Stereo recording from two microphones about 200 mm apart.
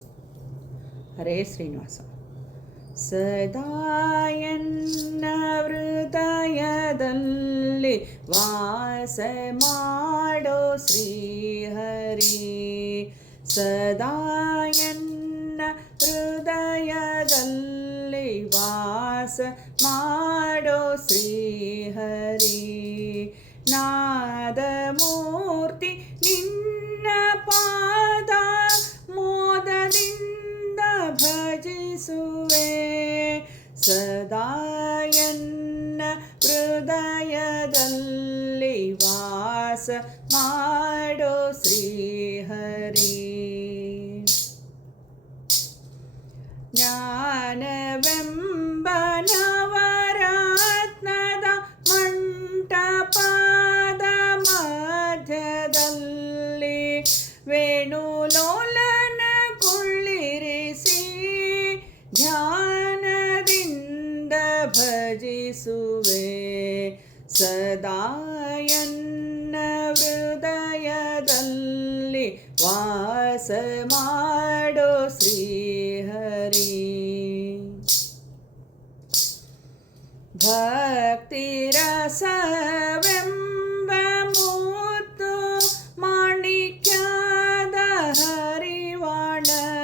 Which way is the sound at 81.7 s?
10° left (ahead or behind).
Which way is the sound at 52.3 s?
10° left (ahead or behind).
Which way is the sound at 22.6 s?
5° left (ahead or behind).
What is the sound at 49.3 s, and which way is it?
Female singing, 10° left (ahead or behind).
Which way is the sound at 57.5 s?
10° left (ahead or behind).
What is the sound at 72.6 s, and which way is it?
Music, 10° left (ahead or behind).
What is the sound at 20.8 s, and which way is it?
Music, 10° left (ahead or behind).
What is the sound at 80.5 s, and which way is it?
Music, 10° left (ahead or behind).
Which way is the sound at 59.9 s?
10° left (ahead or behind).